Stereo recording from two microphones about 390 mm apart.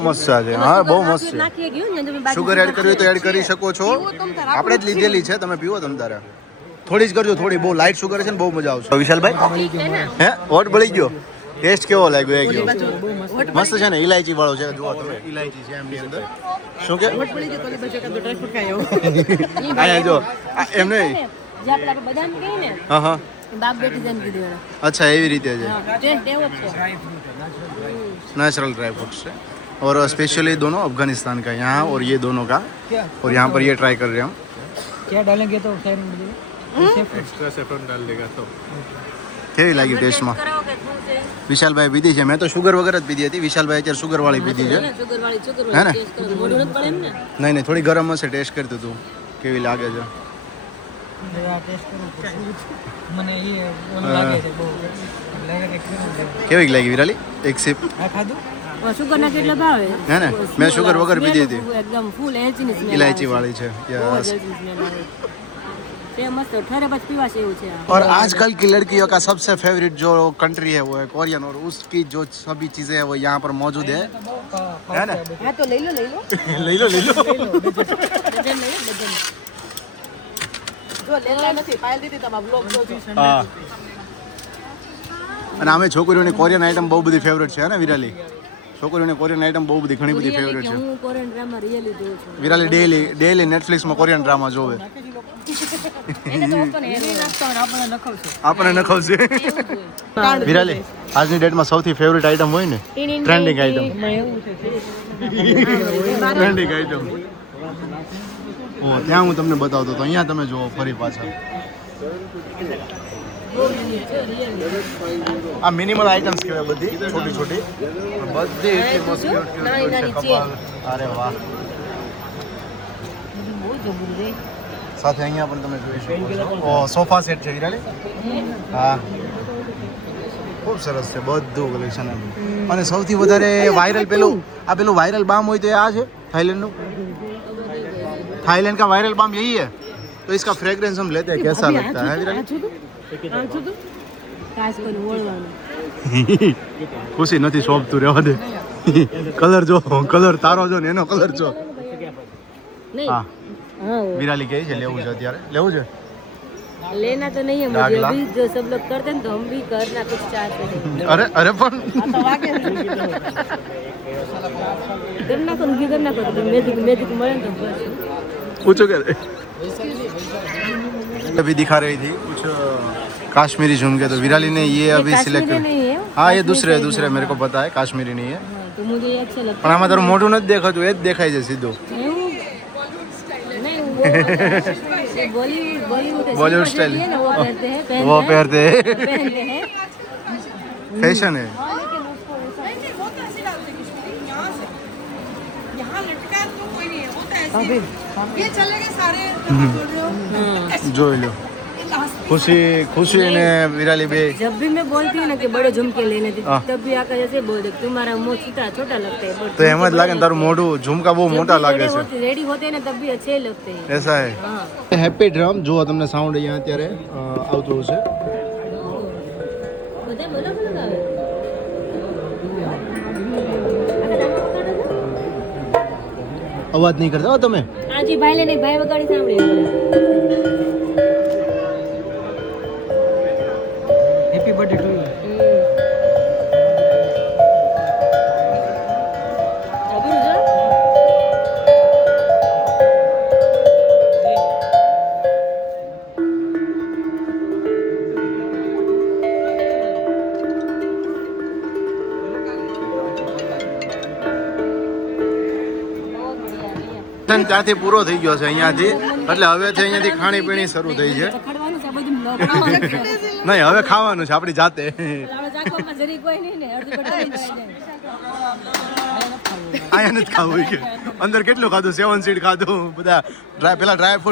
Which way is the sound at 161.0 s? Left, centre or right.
Centre.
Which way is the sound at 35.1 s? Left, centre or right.
Left.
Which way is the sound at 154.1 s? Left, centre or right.
Centre.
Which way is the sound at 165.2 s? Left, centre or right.
Centre.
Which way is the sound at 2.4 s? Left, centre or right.
Centre.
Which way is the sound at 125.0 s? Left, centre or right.
Centre.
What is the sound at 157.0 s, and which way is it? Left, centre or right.
A man's voice, centre.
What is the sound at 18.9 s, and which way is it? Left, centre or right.
A man's voice, centre.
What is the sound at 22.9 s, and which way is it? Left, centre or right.
A man's voice, centre.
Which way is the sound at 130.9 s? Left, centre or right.
Centre.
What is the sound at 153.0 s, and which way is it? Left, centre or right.
A man's voice, centre.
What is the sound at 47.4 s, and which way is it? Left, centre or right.
Speech, centre.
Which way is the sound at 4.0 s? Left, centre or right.
Left.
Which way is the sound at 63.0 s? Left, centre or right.
Centre.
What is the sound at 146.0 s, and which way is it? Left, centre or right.
A man's voice, centre.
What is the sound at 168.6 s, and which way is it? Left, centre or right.
Speech, centre.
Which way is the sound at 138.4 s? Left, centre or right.
Centre.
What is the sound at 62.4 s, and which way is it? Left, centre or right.
Speech, left.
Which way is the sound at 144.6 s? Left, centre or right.
Centre.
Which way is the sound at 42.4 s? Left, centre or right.
Centre.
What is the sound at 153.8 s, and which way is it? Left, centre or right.
Speech, centre.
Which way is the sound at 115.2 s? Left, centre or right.
Centre.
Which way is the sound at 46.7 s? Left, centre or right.
Centre.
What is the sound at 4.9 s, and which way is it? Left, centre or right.
A man's voice, centre.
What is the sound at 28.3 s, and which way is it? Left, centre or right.
A man's voice, centre.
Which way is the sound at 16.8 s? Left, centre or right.
Centre.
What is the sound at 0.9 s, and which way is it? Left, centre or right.
Speech, centre.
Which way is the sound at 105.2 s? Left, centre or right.
Centre.